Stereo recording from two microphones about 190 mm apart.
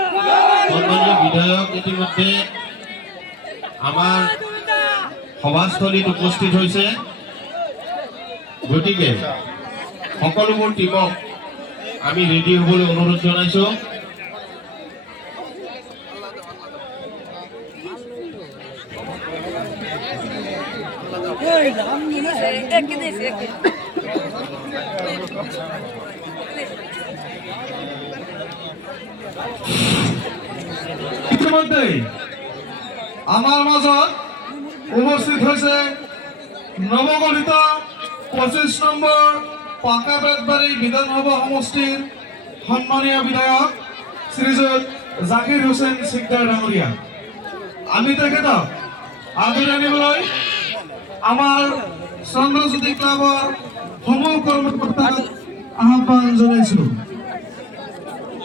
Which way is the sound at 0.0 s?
55° right (ahead or behind).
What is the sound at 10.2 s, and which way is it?
A man's voice, 25° left (ahead or behind).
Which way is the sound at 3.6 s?
25° left (ahead or behind).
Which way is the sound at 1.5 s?
30° left (ahead or behind).